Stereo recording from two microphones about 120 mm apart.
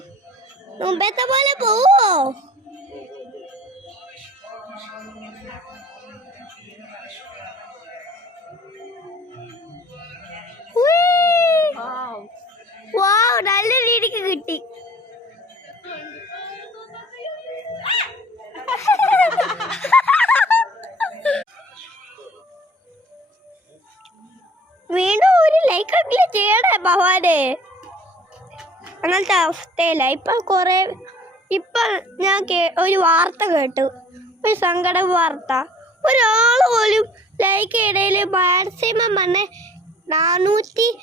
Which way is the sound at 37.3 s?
15° right (ahead or behind).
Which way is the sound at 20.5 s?
15° left (ahead or behind).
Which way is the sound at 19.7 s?
15° left (ahead or behind).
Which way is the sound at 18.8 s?
25° left (ahead or behind).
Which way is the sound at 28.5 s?
5° right (ahead or behind).